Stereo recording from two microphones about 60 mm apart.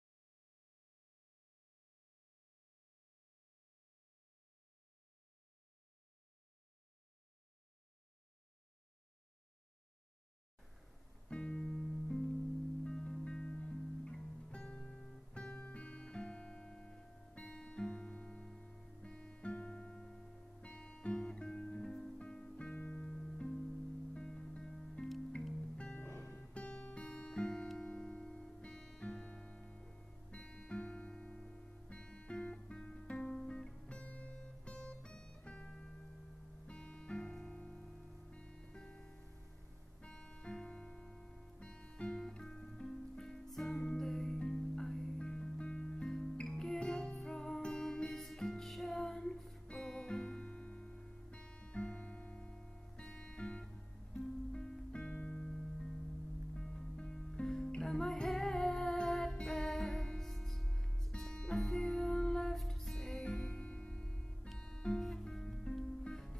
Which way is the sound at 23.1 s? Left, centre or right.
Centre.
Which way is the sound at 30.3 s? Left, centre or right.
Centre.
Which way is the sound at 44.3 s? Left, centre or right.
Centre.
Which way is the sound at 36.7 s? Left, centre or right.
Centre.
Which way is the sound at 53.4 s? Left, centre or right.
Centre.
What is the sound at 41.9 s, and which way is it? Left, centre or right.
Music, centre.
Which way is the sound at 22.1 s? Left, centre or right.
Centre.